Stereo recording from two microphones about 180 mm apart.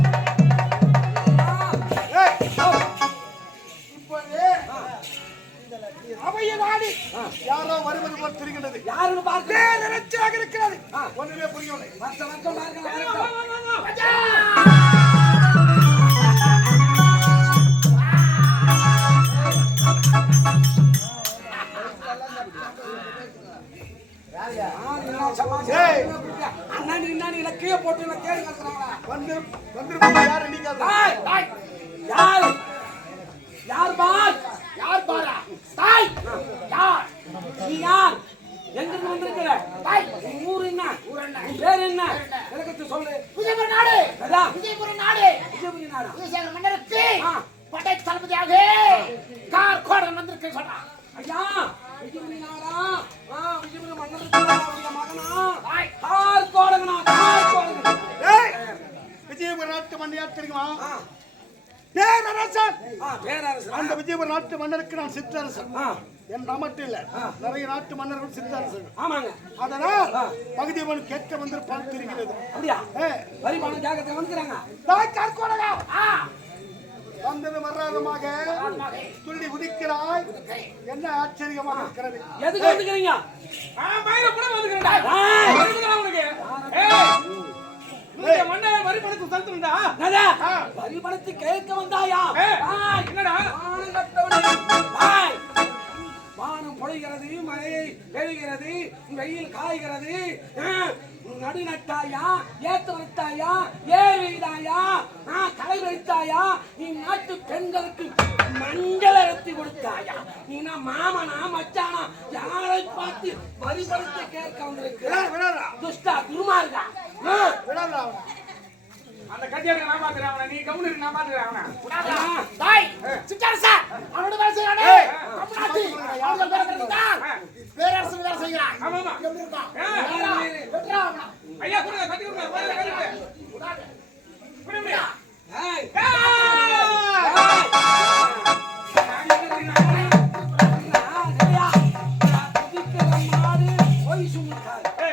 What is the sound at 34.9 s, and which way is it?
A child's voice, 20° right (ahead or behind).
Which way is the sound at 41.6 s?
10° right (ahead or behind).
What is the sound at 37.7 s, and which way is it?
Speech, centre (ahead or behind).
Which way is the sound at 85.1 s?
5° left (ahead or behind).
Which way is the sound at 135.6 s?
Centre (ahead or behind).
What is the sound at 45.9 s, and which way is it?
A child's voice, 15° right (ahead or behind).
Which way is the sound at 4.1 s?
Centre (ahead or behind).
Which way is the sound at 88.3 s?
20° right (ahead or behind).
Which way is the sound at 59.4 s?
Centre (ahead or behind).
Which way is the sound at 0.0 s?
Centre (ahead or behind).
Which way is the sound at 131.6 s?
Centre (ahead or behind).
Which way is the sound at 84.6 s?
20° right (ahead or behind).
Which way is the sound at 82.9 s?
5° left (ahead or behind).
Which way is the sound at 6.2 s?
Centre (ahead or behind).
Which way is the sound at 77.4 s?
Centre (ahead or behind).